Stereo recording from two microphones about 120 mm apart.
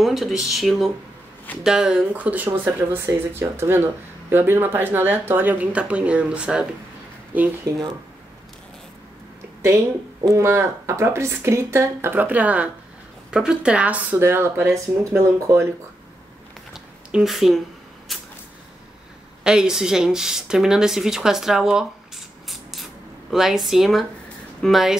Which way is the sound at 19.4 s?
5° right (ahead or behind).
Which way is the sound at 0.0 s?
Centre (ahead or behind).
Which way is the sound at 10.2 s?
25° right (ahead or behind).